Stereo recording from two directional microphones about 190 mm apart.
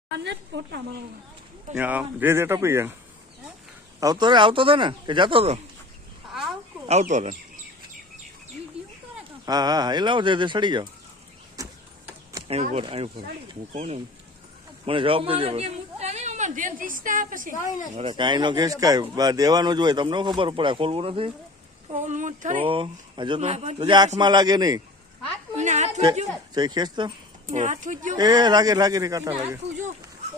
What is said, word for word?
ભેજ ટપી જાય. આવતો રે આવતો હતો ને કે જતો હતો? આવતો રે. હા હા એ લાવો છે સડી જાઓ. અહીં ઉપર અહીં ઉપર હું કહું ને મને જવાબ દેજો. અરે કાંઈ નો કેસ કાંઈ દેવાનું જ હોય. તમને ખબર પડે ખોલવું નથી તો હજુ તો આંખમાં લાગે નહીં. ખેંચ તો એ લાગે લાગે રે કાંટા લાગે.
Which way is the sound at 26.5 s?
20° right (ahead or behind).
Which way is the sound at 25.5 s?
40° right (ahead or behind).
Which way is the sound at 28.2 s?
20° right (ahead or behind).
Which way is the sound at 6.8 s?
35° right (ahead or behind).